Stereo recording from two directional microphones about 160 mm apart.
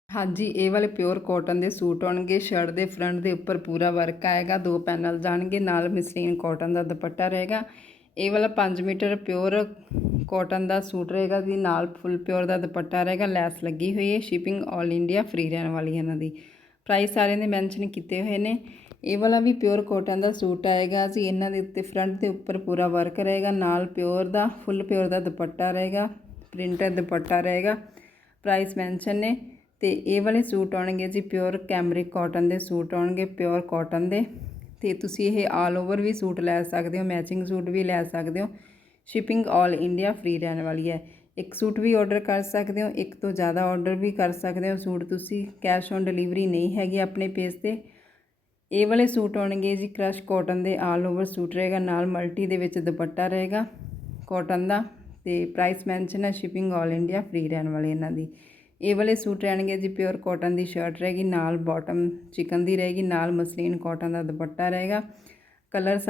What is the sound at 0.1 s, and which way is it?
Speech, 15° left (ahead or behind).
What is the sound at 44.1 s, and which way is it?
A woman's voice, 15° left (ahead or behind).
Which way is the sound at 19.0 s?
20° left (ahead or behind).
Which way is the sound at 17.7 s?
45° right (ahead or behind).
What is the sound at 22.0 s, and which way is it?
Speech, 15° left (ahead or behind).